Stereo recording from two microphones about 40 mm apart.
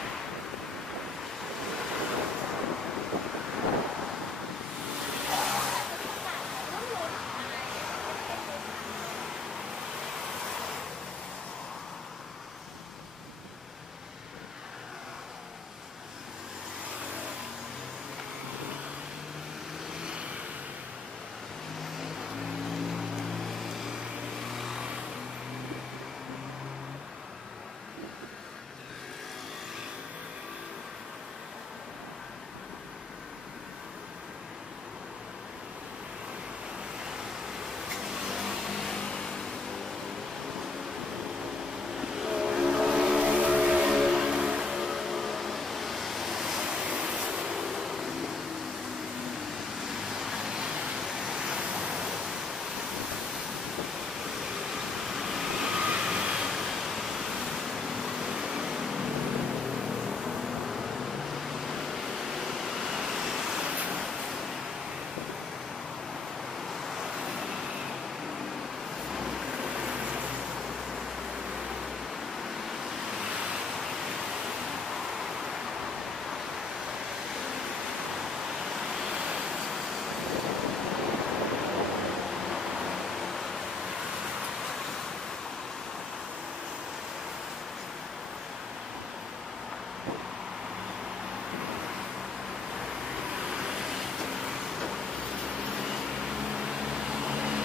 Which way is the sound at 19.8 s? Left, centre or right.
Centre.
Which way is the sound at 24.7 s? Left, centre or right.
Right.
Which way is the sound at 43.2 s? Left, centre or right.
Right.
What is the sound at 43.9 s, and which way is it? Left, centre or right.
Vehicle, centre.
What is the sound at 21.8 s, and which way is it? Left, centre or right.
Vehicle, centre.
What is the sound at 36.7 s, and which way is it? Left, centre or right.
Vehicle, right.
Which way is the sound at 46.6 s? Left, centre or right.
Right.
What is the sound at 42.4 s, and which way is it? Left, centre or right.
Vehicle, centre.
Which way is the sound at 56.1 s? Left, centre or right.
Right.